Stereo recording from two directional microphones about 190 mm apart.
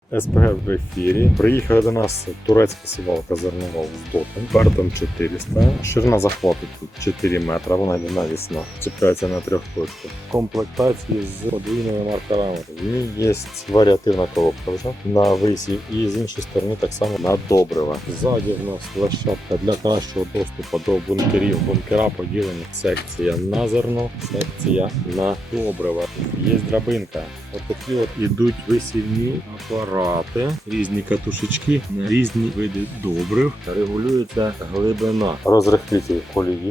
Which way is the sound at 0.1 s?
10° left (ahead or behind).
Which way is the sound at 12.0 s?
25° right (ahead or behind).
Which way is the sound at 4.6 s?
15° left (ahead or behind).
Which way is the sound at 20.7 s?
Centre (ahead or behind).